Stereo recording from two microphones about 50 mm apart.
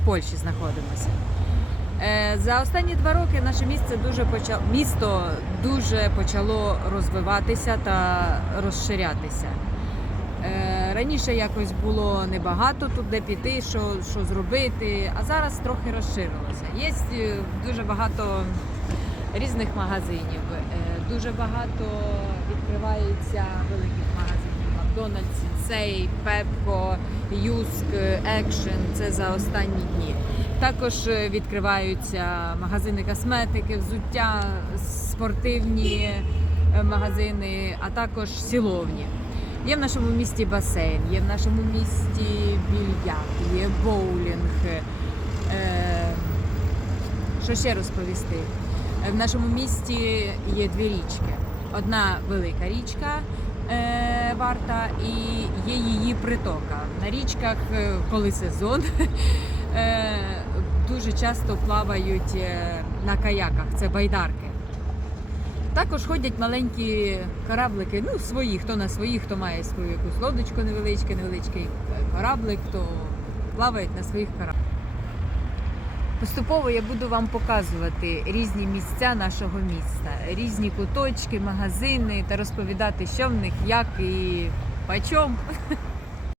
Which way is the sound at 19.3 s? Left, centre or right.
Centre.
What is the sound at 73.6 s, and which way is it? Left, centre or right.
Speech, right.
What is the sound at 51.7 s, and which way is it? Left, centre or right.
Speech, right.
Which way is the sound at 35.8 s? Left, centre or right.
Right.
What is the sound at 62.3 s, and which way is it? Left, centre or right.
Speech, right.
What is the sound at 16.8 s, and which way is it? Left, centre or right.
Speech, centre.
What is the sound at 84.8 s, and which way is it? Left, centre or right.
Speech, right.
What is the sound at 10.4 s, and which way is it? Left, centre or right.
Speech, right.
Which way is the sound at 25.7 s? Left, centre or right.
Centre.